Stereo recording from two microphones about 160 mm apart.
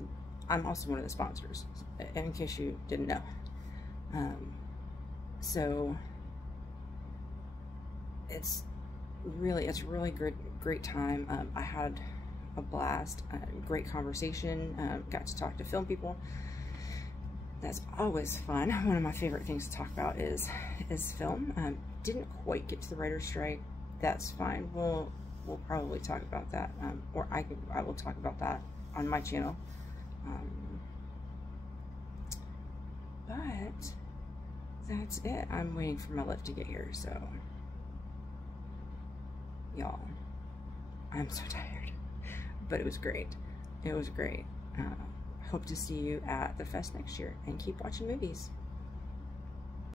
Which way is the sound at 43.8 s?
20° left (ahead or behind).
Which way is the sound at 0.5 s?
20° left (ahead or behind).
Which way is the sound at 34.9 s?
20° left (ahead or behind).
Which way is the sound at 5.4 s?
20° left (ahead or behind).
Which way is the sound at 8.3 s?
20° left (ahead or behind).